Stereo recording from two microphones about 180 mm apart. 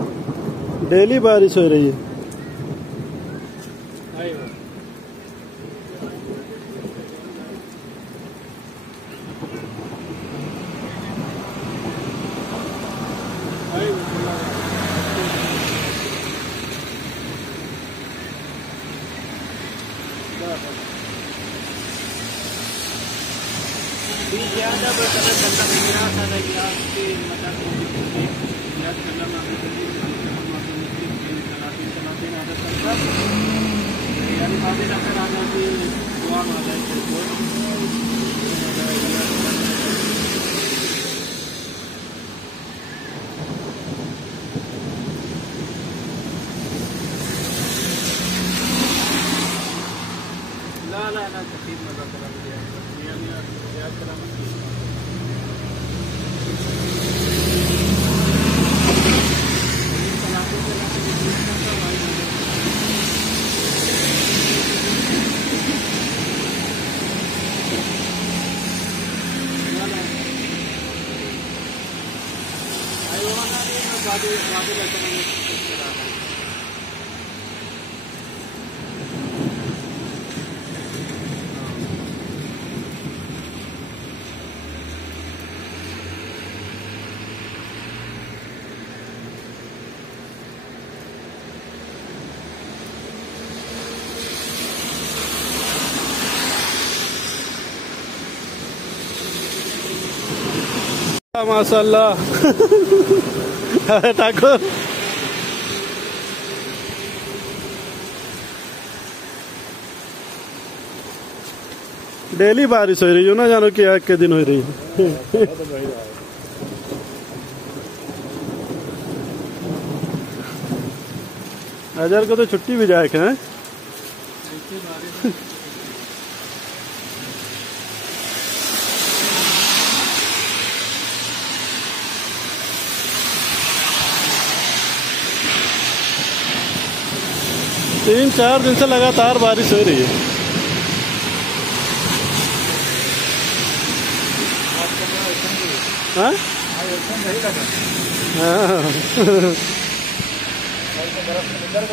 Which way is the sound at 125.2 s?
10° left (ahead or behind).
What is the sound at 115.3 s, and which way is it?
Speech, 25° left (ahead or behind).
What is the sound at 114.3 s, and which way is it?
Speech, 35° left (ahead or behind).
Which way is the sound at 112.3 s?
15° left (ahead or behind).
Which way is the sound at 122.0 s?
5° left (ahead or behind).